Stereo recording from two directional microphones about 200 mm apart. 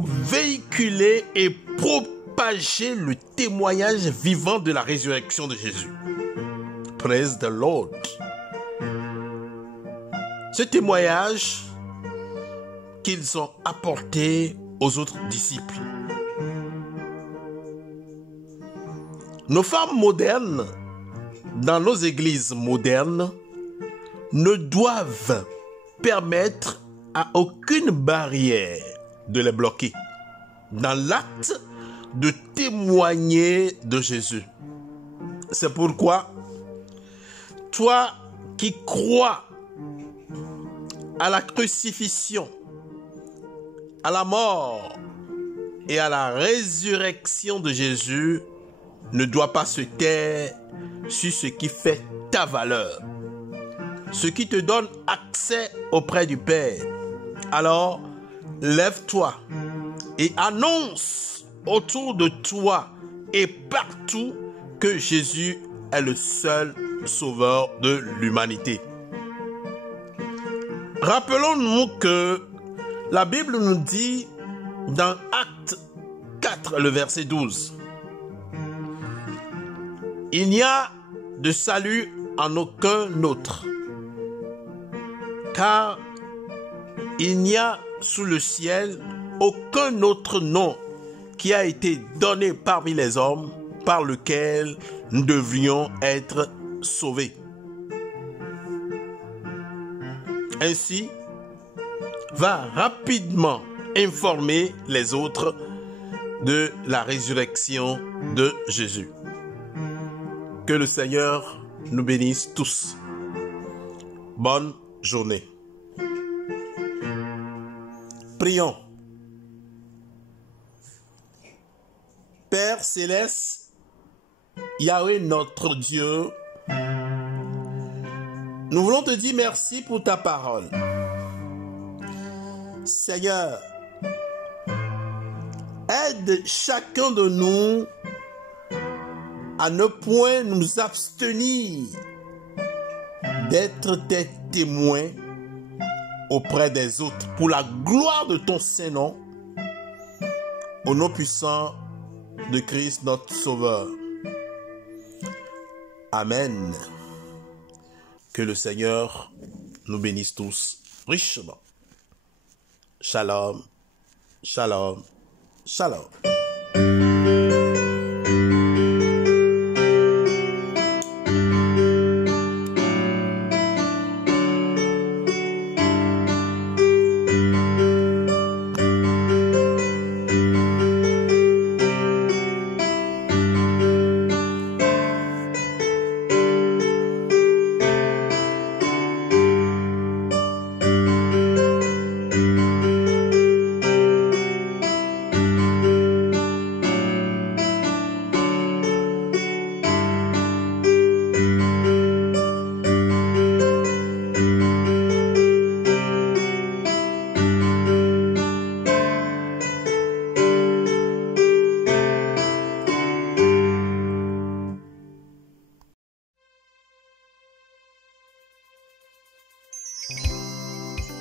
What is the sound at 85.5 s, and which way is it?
Music, centre (ahead or behind).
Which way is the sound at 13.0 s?
Centre (ahead or behind).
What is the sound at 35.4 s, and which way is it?
Speech, 5° left (ahead or behind).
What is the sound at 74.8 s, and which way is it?
Music, 5° left (ahead or behind).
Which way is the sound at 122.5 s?
15° right (ahead or behind).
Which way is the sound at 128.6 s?
20° right (ahead or behind).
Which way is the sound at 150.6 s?
20° right (ahead or behind).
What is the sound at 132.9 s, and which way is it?
A man's voice, 20° right (ahead or behind).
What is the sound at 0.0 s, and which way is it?
Music, 5° left (ahead or behind).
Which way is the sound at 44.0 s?
5° right (ahead or behind).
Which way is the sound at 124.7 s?
25° right (ahead or behind).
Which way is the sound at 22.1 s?
Centre (ahead or behind).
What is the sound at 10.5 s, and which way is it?
Speech, centre (ahead or behind).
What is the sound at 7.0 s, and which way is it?
Speech, 5° right (ahead or behind).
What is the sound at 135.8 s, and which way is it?
Speech, 15° right (ahead or behind).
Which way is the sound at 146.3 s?
20° right (ahead or behind).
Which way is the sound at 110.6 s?
5° left (ahead or behind).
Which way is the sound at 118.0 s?
15° right (ahead or behind).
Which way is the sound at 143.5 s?
20° right (ahead or behind).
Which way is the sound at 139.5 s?
20° right (ahead or behind).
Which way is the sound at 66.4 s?
10° left (ahead or behind).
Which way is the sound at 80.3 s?
5° right (ahead or behind).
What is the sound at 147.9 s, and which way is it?
A man's voice, 25° right (ahead or behind).